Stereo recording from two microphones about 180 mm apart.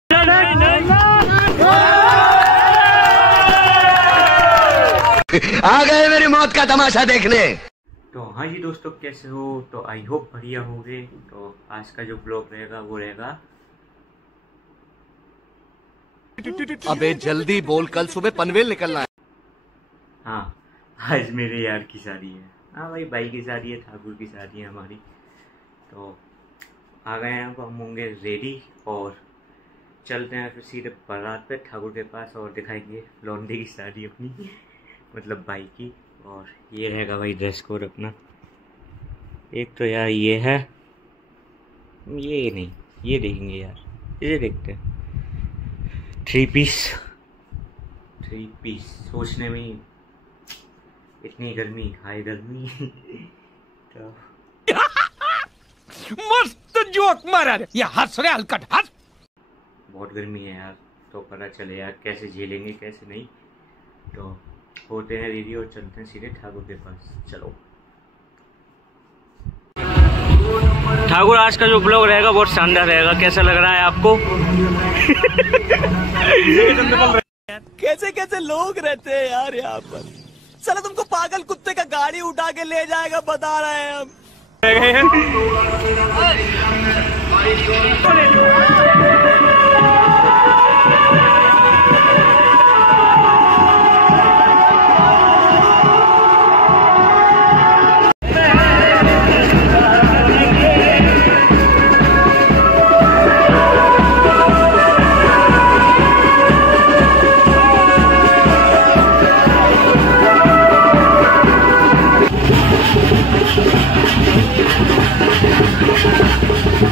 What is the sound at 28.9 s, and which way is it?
Speech, 10° left (ahead or behind).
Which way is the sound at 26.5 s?
10° left (ahead or behind).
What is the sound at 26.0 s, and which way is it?
Speech, 10° left (ahead or behind).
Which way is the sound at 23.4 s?
10° left (ahead or behind).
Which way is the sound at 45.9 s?
Centre (ahead or behind).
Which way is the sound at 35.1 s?
10° left (ahead or behind).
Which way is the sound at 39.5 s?
Centre (ahead or behind).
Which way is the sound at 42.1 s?
5° right (ahead or behind).